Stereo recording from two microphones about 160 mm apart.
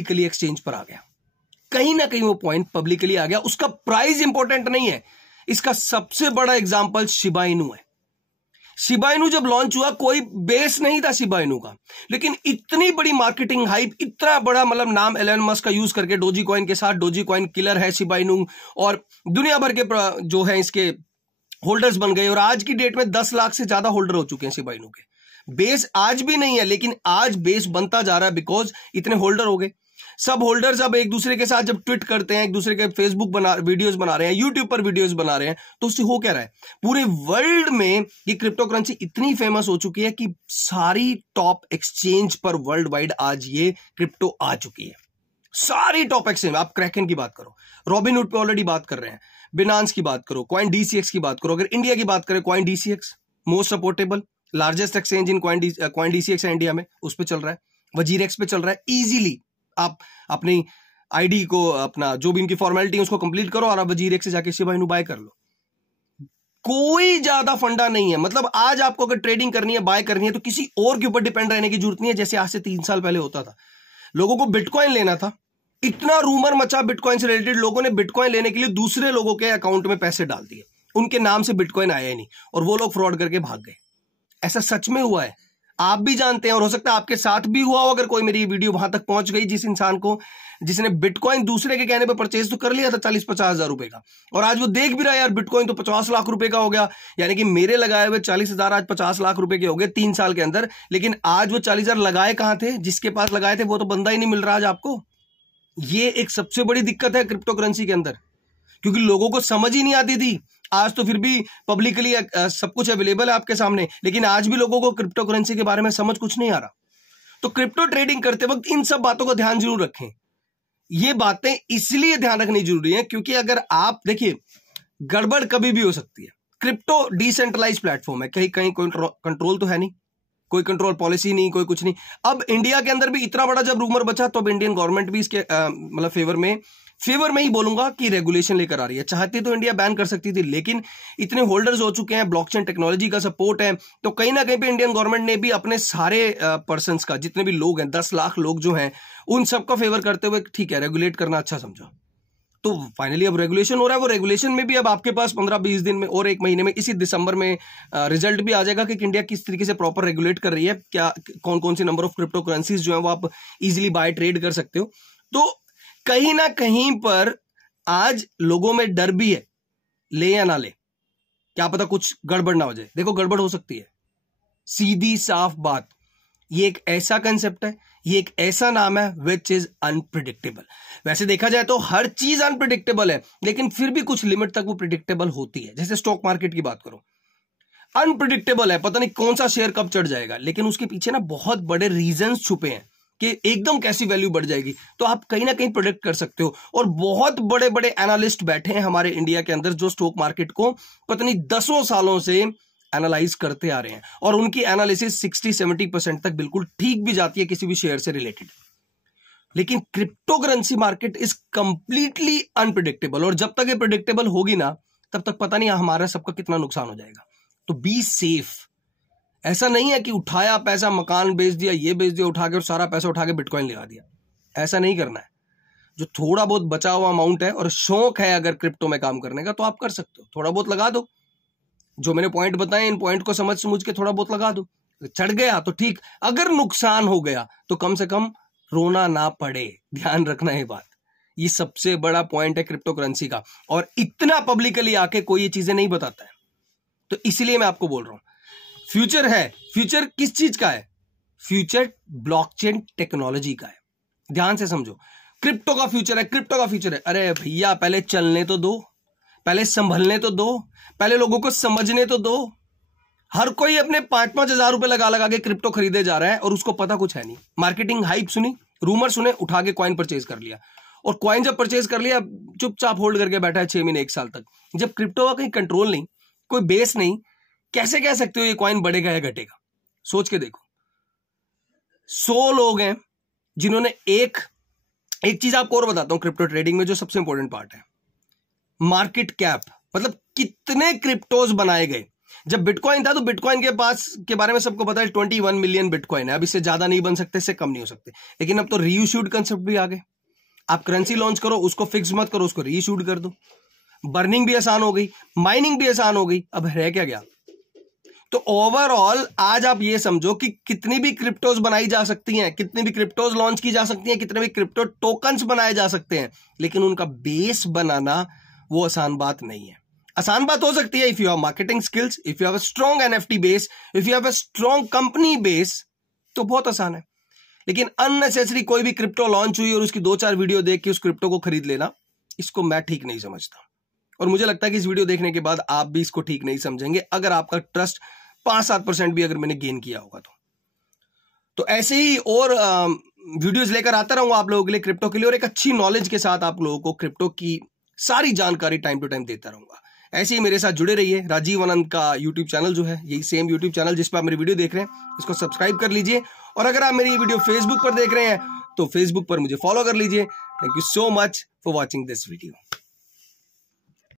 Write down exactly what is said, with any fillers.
Publicly exchange पर आ गया, कहीं ना कहीं वो पॉइंट पब्लिकली आ गया। उसका प्राइस इंपॉर्टेंट नहीं है, इसका सबसे बड़ा एग्जांपल शिबा इनू है। शिबा इनू जब लॉन्च हुआ कोई बेस नहीं था शिबा इनू का, लेकिन इतनी बड़ी मार्केटिंग हाइप, इतना बड़ा मतलब नाम एलन मस्क का यूज करके डोजी कॉइन के साथ, डोजी कॉइन किलर है शिबा इनू, और दुनिया भर के जो है इसके होल्डर्स बन गए, और आज की डेट में दस लाख से ज्यादा होल्डर हो चुके हैं शिबा इनू के। बेस आज भी नहीं है, लेकिन आज बेस बनता जा रहा है बिकॉज इतने होल्डर हो गए। सब होल्डर्स अब एक दूसरे के साथ जब ट्वीट करते हैं, एक दूसरे के फेसबुक बना वीडियोस बना रहे हैं, यूट्यूब पर वीडियोस बना रहे हैं, तो उससे हो क्या रहा है, पूरे वर्ल्ड में ये क्रिप्टो करेंसी इतनी फेमस हो चुकी है कि सारी टॉप एक्सचेंज पर वर्ल्ड वाइड आज ये क्रिप्टो आ चुकी है। सारी टॉप एक्सचेंज, आप क्रैकन की बात करो, रॉबिनहुड पे ऑलरेडी बात कर रहे हैं, बिनांस की बात करो, कॉइन डीसीएक्स की बात करो, अगर इंडिया की बात करें coin DCX most supportable, largest exchange इन कॉइन कॉइन डीसीएक्स है इंडिया में, उस पर चल रहा है, वजीरेक्स पे चल रहा है। इजीली आप अपनी आईडी को, अपना जो भी इनकी फॉर्मेलिटी है उसको कंप्लीट करो और आप वजीरेक्स से जाके शिबा इनू बाय कर लो। कोई ज्यादा फंडा नहीं है, मतलब आज आपको अगर ट्रेडिंग करनी है, बाय करनी है, तो किसी और के ऊपर डिपेंड रहने की जरूरत नहीं है, जैसे आज से तीन साल पहले होता था। लोगों को बिटकॉइन लेना था, इतना रूमर मचा बिटकॉइन से रिलेटेड, लोगों ने बिटकॉइन लेने के लिए दूसरे लोगों के अकाउंट में पैसे डाल दिए, उनके नाम से बिटकॉइन आया ही नहीं, और वो लोग फ्रॉड करके भाग गए। ऐसा सच में हुआ है, आप भी जानते हैं, और हो सकता है आपके साथ भी हुआ हो, अगर कोई मेरी वीडियो वहां तक पहुंच गई, जिस इंसान को, जिसने बिटकॉइन दूसरे के कहने पर परचेज तो कर लिया था चालीस पचास हजार रुपए का, और आज वो देख भी रहा है यार बिटकॉइन तो पचास लाख रुपए का हो गया, यानी कि मेरे लगाए हुए चालीस हजार आज पचास लाख रुपए के हो गए तीन साल के अंदर। लेकिन आज वो चालीस हजार लगाए कहां थे, जिसके पास लगाए थे वो तो बंदा ही नहीं मिल रहा आज आपको। ये एक सबसे बड़ी दिक्कत है क्रिप्टो करेंसी के अंदर, क्योंकि लोगों को समझ ही नहीं आती थी। आज तो फिर भी पब्लिकली सब कुछ अवेलेबल है आपके सामने, लेकिन आज भी लोगों को क्रिप्टो करेंसी के बारे में समझ कुछ नहीं आ रहा। तो क्रिप्टो ट्रेडिंग करते वक्त इन सब बातों का ध्यान जरूर रखें। ये बातें इसलिए ध्यान रखनी जरूरी है क्योंकि अगर आप देखिए, गड़बड़ कभी भी हो सकती है। क्रिप्टो डिसेंट्रलाइज प्लेटफॉर्म है, कहीं कहीं कोई कंट्रोल तो है नहीं, कोई कंट्रोल पॉलिसी नहीं, कोई कुछ नहीं। अब इंडिया के अंदर भी इतना बड़ा जब रूमर बचा, तो अब इंडियन गवर्नमेंट भी इसके मतलब फेवर में फेवर में ही बोलूंगा कि रेगुलेशन लेकर आ रही है। चाहती तो इंडिया बैन कर सकती थी, लेकिन इतने होल्डर्स हो चुके हैं, ब्लॉकचेन टेक्नोलॉजी का सपोर्ट है, तो कहीं ना कहीं पे इंडियन गवर्नमेंट ने भी अपने सारे पर्संस का, जितने भी लोग हैं, दस लाख लोग जो हैं, उन सबका फेवर करते हुए ठीक है रेगुलेट करना अच्छा समझा। तो फाइनली अब रेगुलेशन हो रहा है। वो रेगुलेशन में भी अब आपके पास पंद्रह बीस दिन में और एक महीने में, इसी दिसंबर में रिजल्ट भी आ जाएगा कि इंडिया किस तरीके से प्रॉपर रेगुलेट कर रही है, क्या कौन कौन सी नंबर ऑफ क्रिप्टो करेंसीज जो है वो आप इजिली बाय ट्रेड कर सकते हो। तो कहीं ना कहीं पर आज लोगों में डर भी है, ले या ना ले, क्या पता कुछ गड़बड़ ना हो जाए। देखो गड़बड़ हो सकती है, सीधी साफ बात। ये एक ऐसा कंसेप्ट है, ये एक ऐसा नाम है विच इज अनप्रिडिक्टेबल। वैसे देखा जाए तो हर चीज अनप्रिडिक्टेबल है, लेकिन फिर भी कुछ लिमिट तक वो प्रिडिक्टेबल होती है। जैसे स्टॉक मार्केट की बात करो, अनप्रिडिक्टेबल है, पता नहीं कौन सा शेयर कब चढ़ जाएगा, लेकिन उसके पीछे ना बहुत बड़े रीजंस छुपे हैं कि एकदम कैसी वैल्यू बढ़ जाएगी, तो आप कहीं ना कहीं प्रोडिक्ट कर सकते हो। और बहुत बड़े बड़े एनालिस्ट बैठे हैं हमारे इंडिया के अंदर जो स्टॉक मार्केट को पता नहीं दसों सालों से एनालाइज करते आ रहे हैं, और उनकी एनालिसिस सिक्सटी सेवेंटी परसेंट तक बिल्कुल ठीक भी जाती है किसी भी शेयर से रिलेटेड। लेकिन crypto currency market is completely unpredictable, और जब तक ये प्रिडिक्टेबल होगी ना तब तक पता नहीं हमारा सबका कितना नुकसान हो जाएगा। तो बी सेफ। ऐसा नहीं है कि उठाया पैसा, मकान बेच दिया, ये बेच दिया, उठा के और सारा पैसा उठा के बिटकॉइन लगा दिया, ऐसा नहीं करना है। जो थोड़ा बहुत बचा हुआ अमाउंट है और शौक है अगर क्रिप्टो में काम करने का तो आप कर सकते हो, थोड़ा बहुत लगा दो। जो मैंने पॉइंट बताए इन पॉइंट को समझ समझ के थोड़ा बहुत लगा दो। चढ़ गया तो ठीक, अगर नुकसान हो गया तो कम से कम रोना ना पड़े। ध्यान रखना है बात, ये सबसे बड़ा पॉइंट है क्रिप्टो करेंसी का, और इतना पब्लिकली आके कोई ये चीजें नहीं बताता है। तो इसलिए मैं आपको बोल रहा हूं फ्यूचर है। फ्यूचर किस चीज का है? फ्यूचर ब्लॉकचेन टेक्नोलॉजी का है। ध्यान से समझो, क्रिप्टो का फ्यूचर है, क्रिप्टो का फ्यूचर है। अरे भैया पहले चलने तो दो, पहले संभलने तो दो, पहले लोगों को समझने तो दो। हर कोई अपने पांच पांच हजार रुपए लगा लगा के क्रिप्टो खरीदे जा रहा है और उसको पता कुछ है नहीं। मार्केटिंग हाइप सुनी, रूमर सुने, उठा के कॉइन परचेज कर लिया, और कॉइन जब परचेज कर लिया चुपचाप होल्ड करके बैठा है छह महीने एक साल तक। जब क्रिप्टो का कहीं कंट्रोल नहीं, कोई बेस नहीं, कैसे कह सकते हो ये कॉइन बढ़ेगा या घटेगा? सोच के देखो, सौ लोग हैं जिन्होंने एक एक चीज आपको और बताता हूं क्रिप्टो ट्रेडिंग में जो सबसे इंपॉर्टेंट पार्ट है, मार्केट कैप, मतलब कितने क्रिप्टोज बनाए गए। जब बिटकॉइन था तो बिटकॉइन के पास के बारे में सबको पता है इक्कीस मिलियन बिटकॉइन है, अब इससे ज्यादा नहीं बन सकते, इससे कम नहीं हो सकते। लेकिन अब तो रीइश्यूड कंसेप्ट भी आ गए। आप करेंसी लॉन्च करो, उसको फिक्स मत करो, उसको रीइश्यूड कर दो। बर्निंग भी आसान हो गई, माइनिंग भी आसान हो गई, अब रह क्या गया? तो ओवरऑल आज आप ये समझो कि कितनी भी क्रिप्टोज बनाई जा सकती हैं, कितनी भी क्रिप्टोज लॉन्च की जा सकती हैं, कितने भी क्रिप्टो टोकन्स बनाए जा सकते हैं, लेकिन उनका बेस बनाना वो आसान बात नहीं है। आसान बात हो सकती है if you have marketing skills, if you have a strong NFT base, if you have a strong company base, तो बहुत आसान है। लेकिन अननेसेसरी कोई भी क्रिप्टो लॉन्च हुई और उसकी दो चार वीडियो देख के उस क्रिप्टो को खरीद लेना, इसको मैं ठीक नहीं समझता। और मुझे लगता है कि इस वीडियो देखने के बाद आप भी इसको ठीक नहीं समझेंगे, अगर आपका ट्रस्ट पांच सात परसेंट भी अगर मैंने गेन किया होगा तो तो ऐसे ही और वीडियोस लेकर आता रहूंगा आप लोगों के लिए क्रिप्टो के लिए, और एक अच्छी नॉलेज के साथ आप लोगों को क्रिप्टो की सारी जानकारी टाइम टू टाइम देता रहूंगा। ऐसे ही मेरे साथ जुड़े रहिए। राजीव आनंद का यूट्यूब चैनल जो है, यही सेम यूट्यूब चैनल जिस पर आप मेरी वीडियो देख रहे हैं, इसको सब्सक्राइब कर लीजिए। और अगर आप मेरी ये वीडियो फेसबुक पर देख रहे हैं तो फेसबुक पर मुझे फॉलो कर लीजिए। Thank you so much for watching this video.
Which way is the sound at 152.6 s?
15° right (ahead or behind).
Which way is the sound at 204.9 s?
15° right (ahead or behind).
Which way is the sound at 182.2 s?
15° right (ahead or behind).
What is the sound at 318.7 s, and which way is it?
Speech, 15° right (ahead or behind).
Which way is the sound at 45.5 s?
15° right (ahead or behind).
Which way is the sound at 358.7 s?
20° right (ahead or behind).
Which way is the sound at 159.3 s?
15° right (ahead or behind).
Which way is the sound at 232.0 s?
15° right (ahead or behind).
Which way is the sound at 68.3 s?
15° right (ahead or behind).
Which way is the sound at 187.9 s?
15° right (ahead or behind).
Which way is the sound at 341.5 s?
15° right (ahead or behind).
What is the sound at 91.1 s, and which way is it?
A man's voice, 15° right (ahead or behind).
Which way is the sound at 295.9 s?
15° right (ahead or behind).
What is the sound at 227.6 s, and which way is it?
Speech, 15° right (ahead or behind).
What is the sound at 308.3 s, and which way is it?
Speech, 15° right (ahead or behind).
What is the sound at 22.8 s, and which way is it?
Speech, 15° right (ahead or behind).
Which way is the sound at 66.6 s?
15° right (ahead or behind).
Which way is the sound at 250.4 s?
15° right (ahead or behind).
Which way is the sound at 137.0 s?
15° right (ahead or behind).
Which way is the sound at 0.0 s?
15° right (ahead or behind).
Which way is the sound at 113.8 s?
15° right (ahead or behind).